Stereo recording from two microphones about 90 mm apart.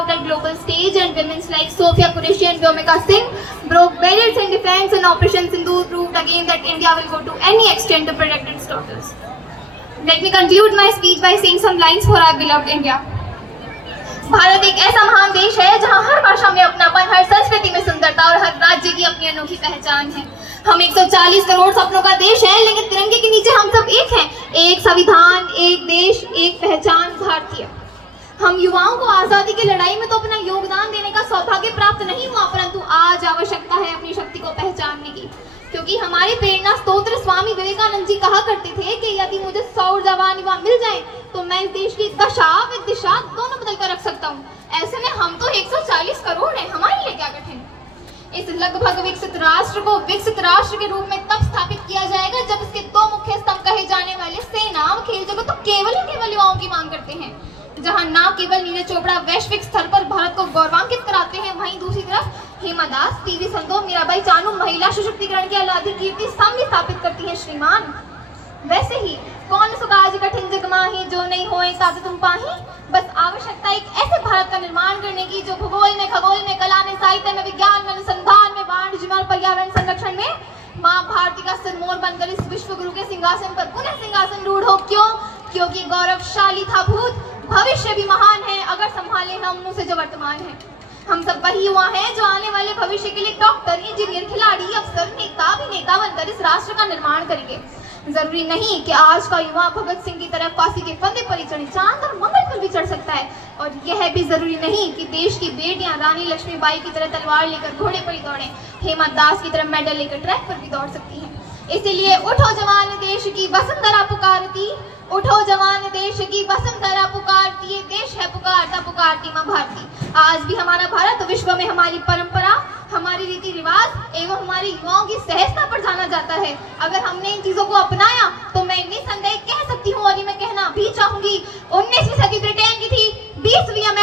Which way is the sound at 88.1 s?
15° left (ahead or behind).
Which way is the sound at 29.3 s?
10° left (ahead or behind).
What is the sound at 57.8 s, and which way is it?
A woman's voice, centre (ahead or behind).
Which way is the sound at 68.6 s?
20° left (ahead or behind).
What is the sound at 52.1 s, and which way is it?
A woman's voice, 5° right (ahead or behind).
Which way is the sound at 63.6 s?
15° left (ahead or behind).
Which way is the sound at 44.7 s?
Centre (ahead or behind).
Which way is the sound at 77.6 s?
10° left (ahead or behind).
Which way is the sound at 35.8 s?
Centre (ahead or behind).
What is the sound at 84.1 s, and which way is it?
A woman's voice, 15° left (ahead or behind).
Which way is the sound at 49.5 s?
Centre (ahead or behind).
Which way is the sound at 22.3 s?
15° right (ahead or behind).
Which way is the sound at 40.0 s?
5° left (ahead or behind).